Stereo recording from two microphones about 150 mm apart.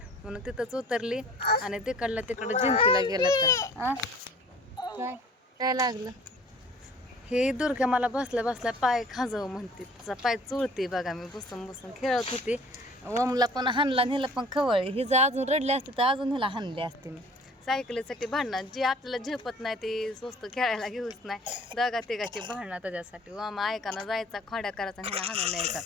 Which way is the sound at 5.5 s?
25° right (ahead or behind).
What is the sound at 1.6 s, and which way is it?
Speech, 5° right (ahead or behind).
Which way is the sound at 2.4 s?
45° left (ahead or behind).